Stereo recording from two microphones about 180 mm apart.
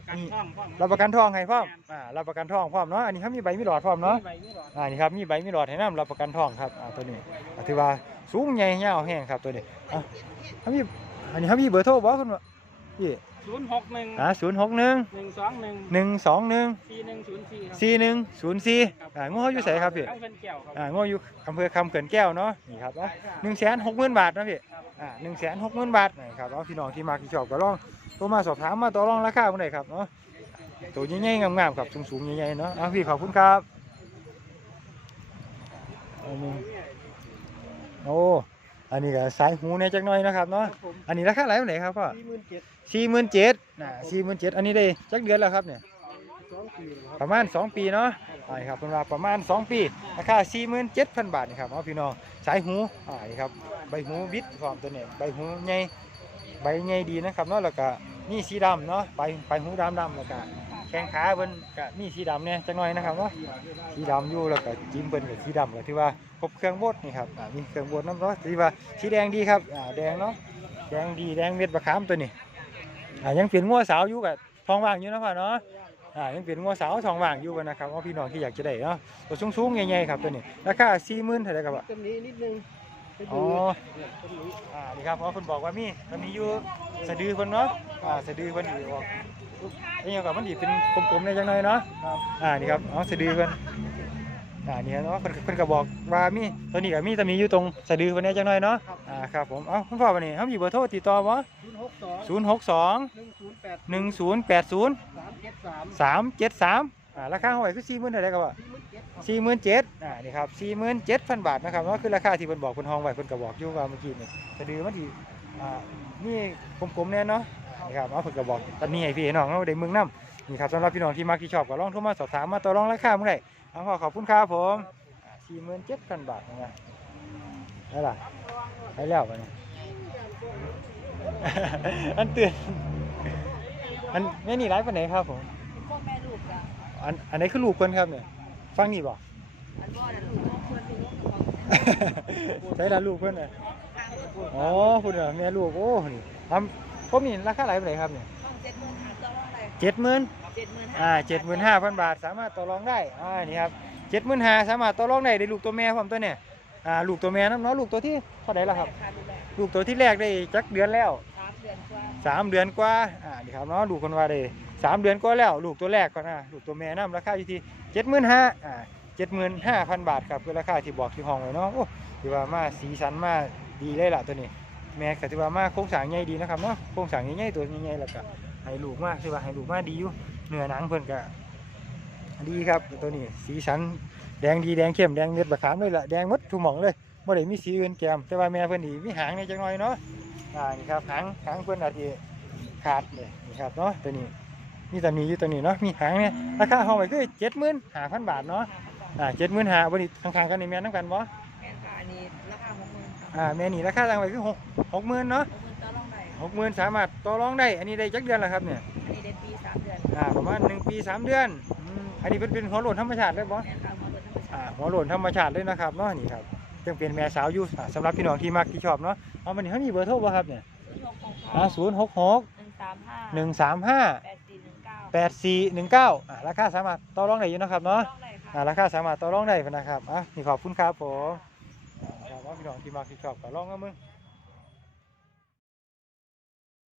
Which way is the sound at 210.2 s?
5° right (ahead or behind).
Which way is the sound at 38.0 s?
15° right (ahead or behind).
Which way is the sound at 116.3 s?
10° left (ahead or behind).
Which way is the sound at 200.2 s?
30° right (ahead or behind).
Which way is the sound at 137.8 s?
25° right (ahead or behind).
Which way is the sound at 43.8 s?
15° right (ahead or behind).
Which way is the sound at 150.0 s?
20° left (ahead or behind).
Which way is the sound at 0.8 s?
20° right (ahead or behind).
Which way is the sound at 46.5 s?
65° left (ahead or behind).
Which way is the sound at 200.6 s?
10° right (ahead or behind).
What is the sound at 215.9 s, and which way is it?
Speech, 10° left (ahead or behind).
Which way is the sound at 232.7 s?
15° left (ahead or behind).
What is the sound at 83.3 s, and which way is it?
Speech, centre (ahead or behind).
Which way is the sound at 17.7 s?
20° left (ahead or behind).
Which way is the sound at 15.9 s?
15° right (ahead or behind).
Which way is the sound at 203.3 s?
5° right (ahead or behind).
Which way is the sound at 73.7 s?
Centre (ahead or behind).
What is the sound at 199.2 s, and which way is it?
Speech, 10° right (ahead or behind).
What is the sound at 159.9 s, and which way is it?
Speech, centre (ahead or behind).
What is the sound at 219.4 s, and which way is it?
Speech, 15° left (ahead or behind).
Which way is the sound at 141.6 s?
35° right (ahead or behind).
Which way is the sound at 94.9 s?
5° right (ahead or behind).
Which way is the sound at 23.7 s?
Centre (ahead or behind).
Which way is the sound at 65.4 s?
10° left (ahead or behind).